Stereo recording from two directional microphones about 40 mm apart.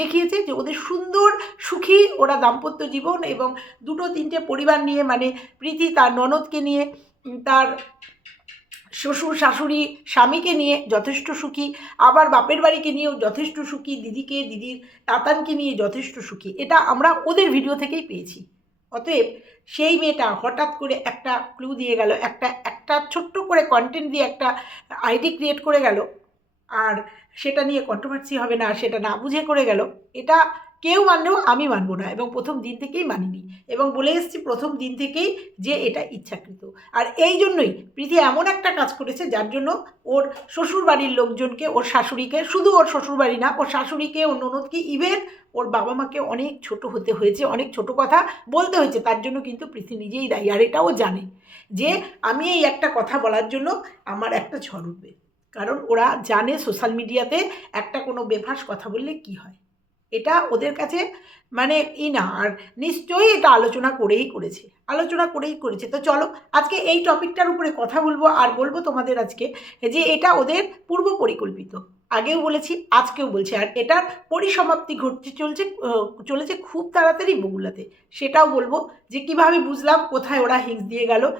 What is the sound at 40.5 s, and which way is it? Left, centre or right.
A woman's voice, right.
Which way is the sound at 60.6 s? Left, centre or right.
Centre.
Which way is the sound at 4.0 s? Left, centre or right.
Centre.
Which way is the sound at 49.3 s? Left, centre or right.
Right.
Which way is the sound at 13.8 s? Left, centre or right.
Centre.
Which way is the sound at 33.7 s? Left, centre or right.
Centre.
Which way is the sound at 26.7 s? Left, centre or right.
Centre.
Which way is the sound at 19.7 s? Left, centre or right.
Centre.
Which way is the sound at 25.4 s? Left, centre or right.
Right.